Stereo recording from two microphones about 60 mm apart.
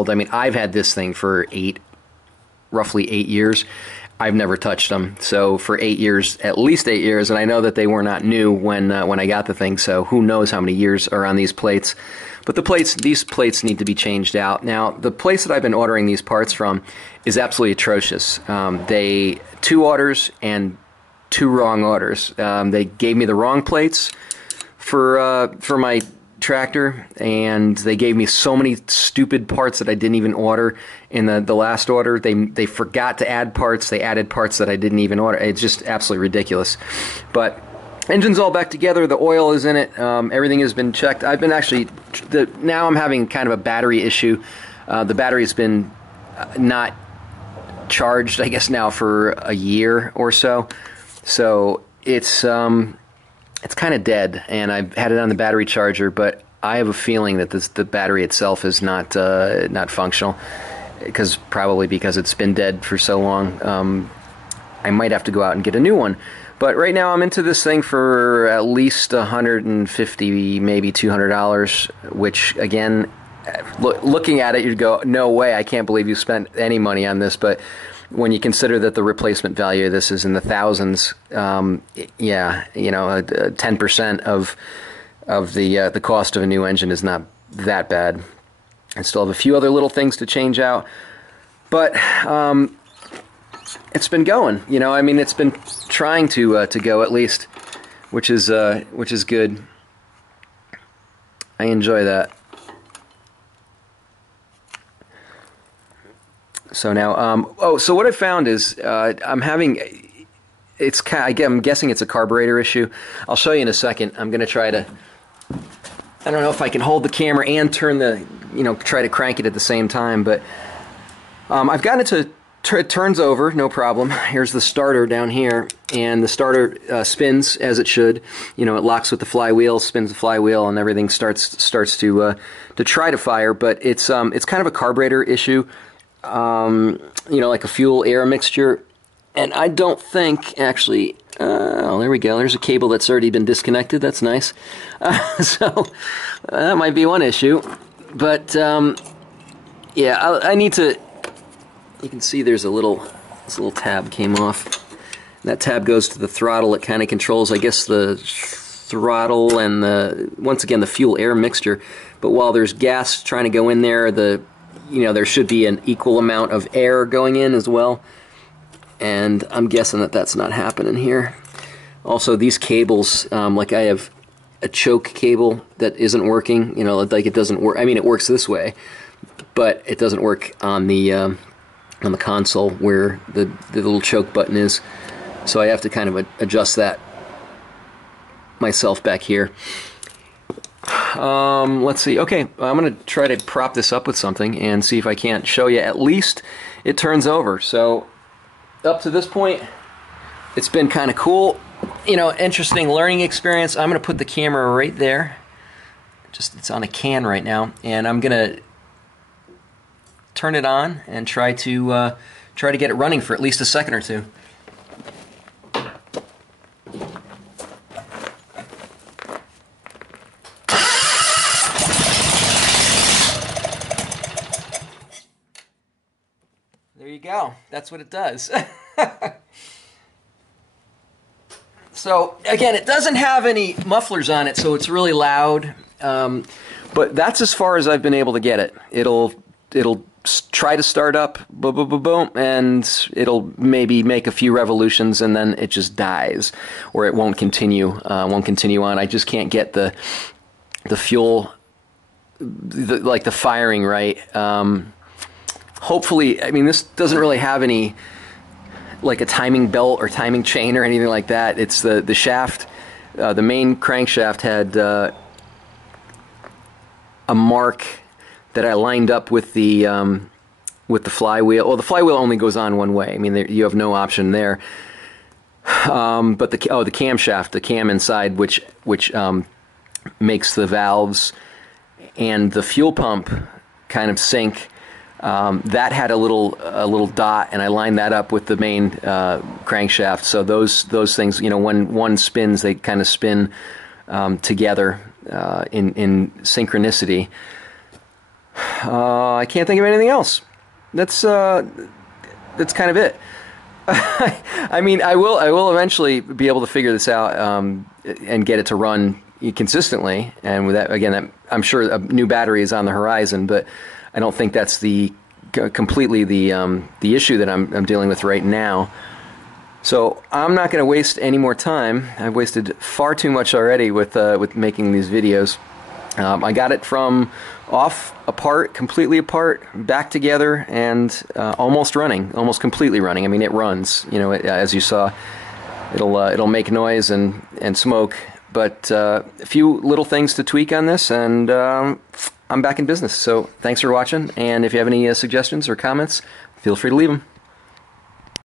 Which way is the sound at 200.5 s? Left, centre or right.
Left.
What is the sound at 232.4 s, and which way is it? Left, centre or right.
Speech, centre.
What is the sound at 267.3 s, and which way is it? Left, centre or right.
Speech, left.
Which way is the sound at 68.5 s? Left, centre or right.
Left.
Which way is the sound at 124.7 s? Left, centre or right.
Centre.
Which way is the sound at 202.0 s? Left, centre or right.
Centre.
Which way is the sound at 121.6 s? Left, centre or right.
Centre.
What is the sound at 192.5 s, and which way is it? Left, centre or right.
Speech, centre.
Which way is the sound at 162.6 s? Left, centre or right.
Centre.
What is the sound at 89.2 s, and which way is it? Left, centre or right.
Speech, centre.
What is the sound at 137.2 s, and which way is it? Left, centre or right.
Speech, centre.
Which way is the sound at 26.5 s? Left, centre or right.
Left.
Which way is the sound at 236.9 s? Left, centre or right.
Left.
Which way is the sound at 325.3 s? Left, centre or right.
Left.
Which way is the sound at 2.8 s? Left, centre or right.
Centre.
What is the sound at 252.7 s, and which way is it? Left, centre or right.
Speech, left.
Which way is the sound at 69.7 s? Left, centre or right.
Left.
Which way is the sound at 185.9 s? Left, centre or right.
Centre.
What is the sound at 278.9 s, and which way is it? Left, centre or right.
Speech, left.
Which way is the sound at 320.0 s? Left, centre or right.
Left.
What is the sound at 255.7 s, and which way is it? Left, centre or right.
Speech, left.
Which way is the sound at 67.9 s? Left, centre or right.
Centre.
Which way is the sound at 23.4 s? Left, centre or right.
Left.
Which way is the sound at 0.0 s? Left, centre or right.
Centre.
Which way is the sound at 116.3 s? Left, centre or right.
Centre.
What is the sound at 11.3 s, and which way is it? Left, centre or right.
Speech, left.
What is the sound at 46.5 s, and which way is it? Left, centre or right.
Speech, centre.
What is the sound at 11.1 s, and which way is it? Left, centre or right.
Speech, centre.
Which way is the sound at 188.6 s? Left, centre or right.
Centre.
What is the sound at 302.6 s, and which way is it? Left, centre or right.
Speech, left.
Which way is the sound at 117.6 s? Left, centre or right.
Left.